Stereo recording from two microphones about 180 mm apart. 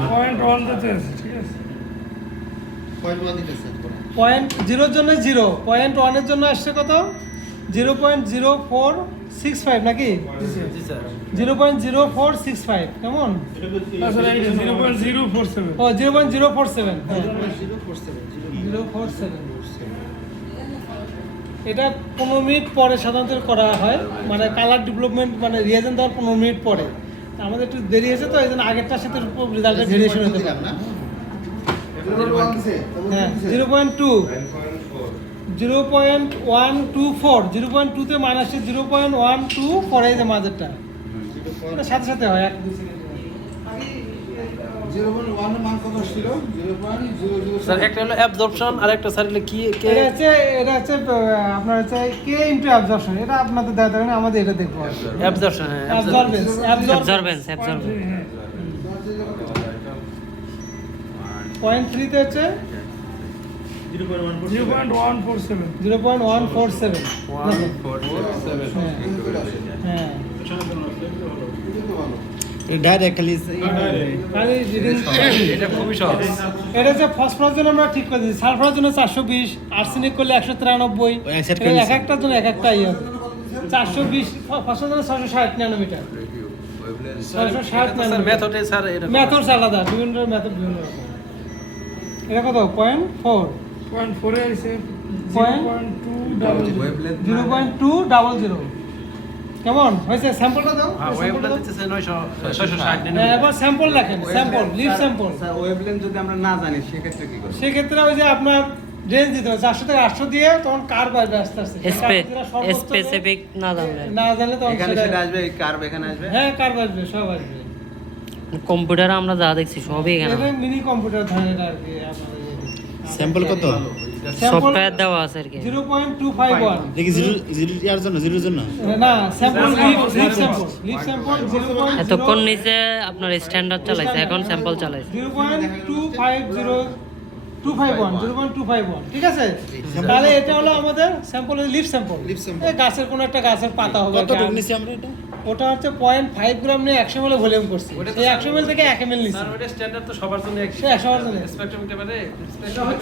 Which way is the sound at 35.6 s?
40° right (ahead or behind).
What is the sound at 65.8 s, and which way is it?
Speech, 45° right (ahead or behind).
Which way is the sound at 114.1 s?
45° right (ahead or behind).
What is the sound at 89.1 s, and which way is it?
A man's voice, 45° right (ahead or behind).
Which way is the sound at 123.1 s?
45° left (ahead or behind).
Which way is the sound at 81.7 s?
40° right (ahead or behind).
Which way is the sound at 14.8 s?
75° left (ahead or behind).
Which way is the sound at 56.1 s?
50° right (ahead or behind).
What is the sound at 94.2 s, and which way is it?
Speech, 60° left (ahead or behind).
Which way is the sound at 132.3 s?
Centre (ahead or behind).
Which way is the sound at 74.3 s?
45° right (ahead or behind).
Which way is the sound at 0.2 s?
60° left (ahead or behind).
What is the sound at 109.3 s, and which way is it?
Speech, 50° right (ahead or behind).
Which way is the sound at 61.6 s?
50° right (ahead or behind).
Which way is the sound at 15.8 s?
40° right (ahead or behind).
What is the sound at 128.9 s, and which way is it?
A man's voice, 35° right (ahead or behind).